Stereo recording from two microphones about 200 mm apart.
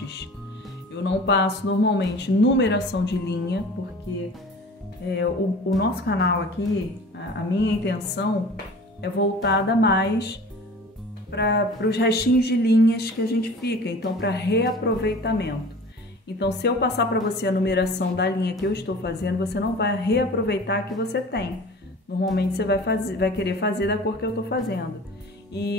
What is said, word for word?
Eu não passo normalmente numeração de linha, porque é, o, o nosso canal aqui, a, a minha intenção é voltada mais para os restinhos de linhas que a gente fica, então para reaproveitamento. Então, se eu passar para você a numeração da linha que eu estou fazendo, você não vai reaproveitar a que você tem. Normalmente você vai, fazer, vai querer fazer da cor que eu estou fazendo. E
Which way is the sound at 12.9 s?
55° left (ahead or behind).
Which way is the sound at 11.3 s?
55° left (ahead or behind).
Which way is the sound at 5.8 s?
55° left (ahead or behind).